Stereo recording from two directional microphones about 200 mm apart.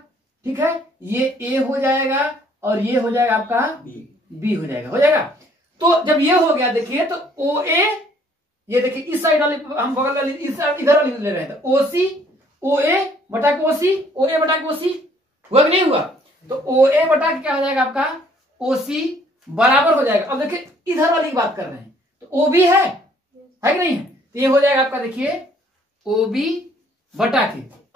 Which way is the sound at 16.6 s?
15° right (ahead or behind).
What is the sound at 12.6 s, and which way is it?
Speech, 10° right (ahead or behind).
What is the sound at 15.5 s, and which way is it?
Speech, 30° right (ahead or behind).